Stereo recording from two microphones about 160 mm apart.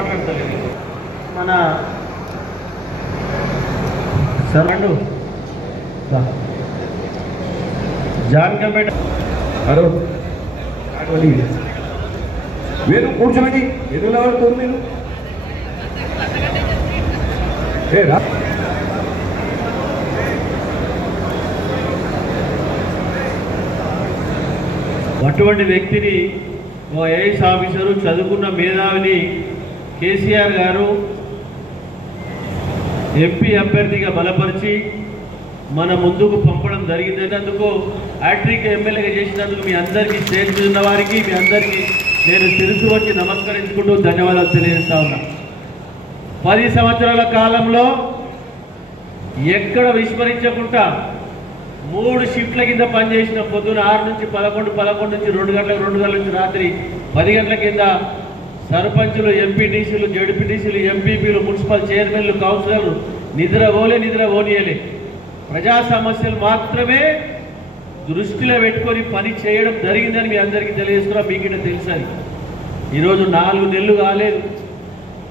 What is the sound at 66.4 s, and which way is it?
A man's voice, 45° right (ahead or behind).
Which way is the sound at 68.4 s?
45° right (ahead or behind).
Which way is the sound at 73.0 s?
45° right (ahead or behind).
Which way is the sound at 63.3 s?
50° right (ahead or behind).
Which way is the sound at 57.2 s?
45° right (ahead or behind).